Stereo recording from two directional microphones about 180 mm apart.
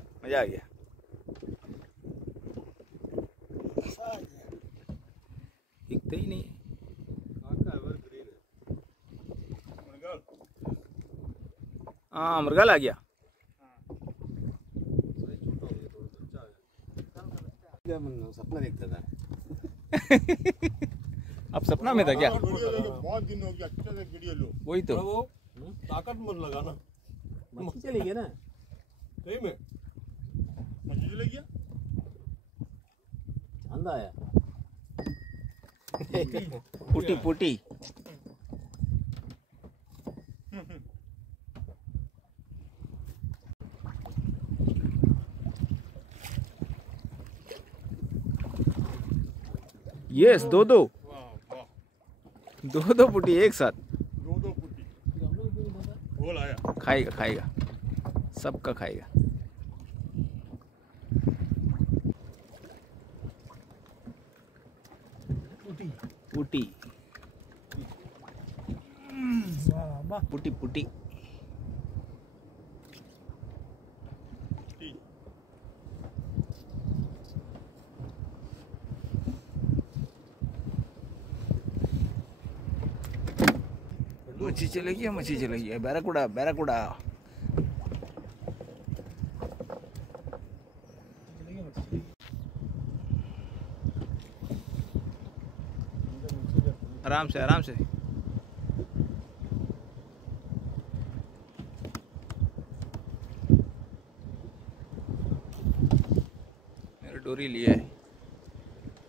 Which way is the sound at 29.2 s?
35° left (ahead or behind).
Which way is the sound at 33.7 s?
10° right (ahead or behind).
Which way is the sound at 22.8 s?
25° right (ahead or behind).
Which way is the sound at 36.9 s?
5° left (ahead or behind).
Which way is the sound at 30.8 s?
30° right (ahead or behind).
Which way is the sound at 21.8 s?
Centre (ahead or behind).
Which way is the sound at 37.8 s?
15° right (ahead or behind).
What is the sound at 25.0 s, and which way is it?
Speech, 35° left (ahead or behind).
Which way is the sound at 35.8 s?
15° right (ahead or behind).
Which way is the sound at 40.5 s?
30° right (ahead or behind).